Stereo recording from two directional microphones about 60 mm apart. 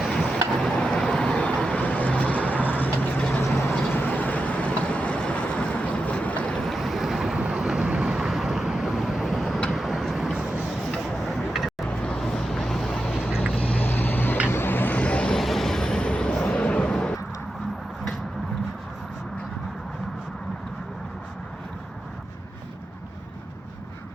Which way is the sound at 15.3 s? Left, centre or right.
Centre.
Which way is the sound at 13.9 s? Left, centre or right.
Left.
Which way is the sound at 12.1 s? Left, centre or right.
Centre.